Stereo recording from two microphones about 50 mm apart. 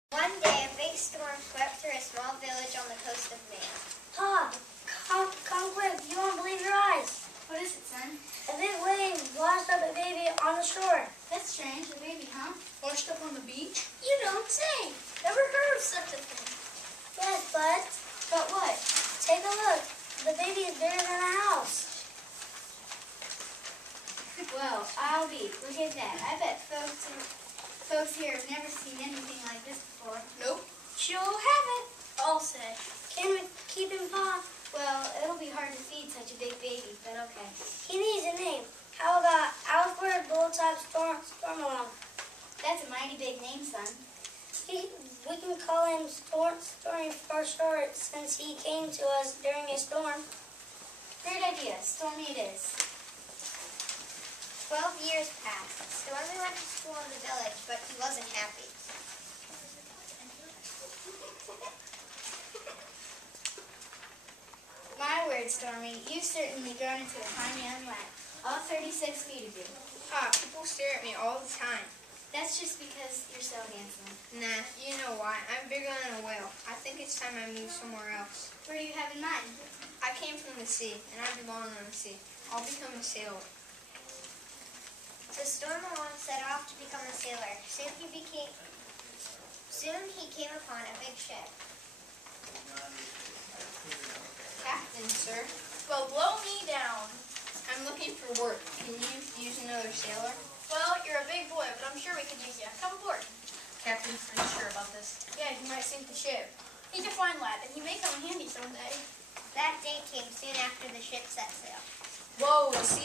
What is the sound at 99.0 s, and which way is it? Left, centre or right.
Speech, right.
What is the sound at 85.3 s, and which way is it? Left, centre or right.
A woman's voice, centre.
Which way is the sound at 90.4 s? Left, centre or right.
Centre.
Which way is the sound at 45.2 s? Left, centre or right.
Centre.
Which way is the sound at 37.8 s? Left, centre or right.
Centre.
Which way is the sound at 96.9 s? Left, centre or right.
Centre.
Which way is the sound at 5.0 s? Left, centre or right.
Centre.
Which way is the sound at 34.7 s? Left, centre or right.
Centre.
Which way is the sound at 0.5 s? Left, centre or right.
Centre.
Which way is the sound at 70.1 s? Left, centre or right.
Centre.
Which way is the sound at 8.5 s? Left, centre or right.
Centre.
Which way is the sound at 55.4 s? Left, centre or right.
Centre.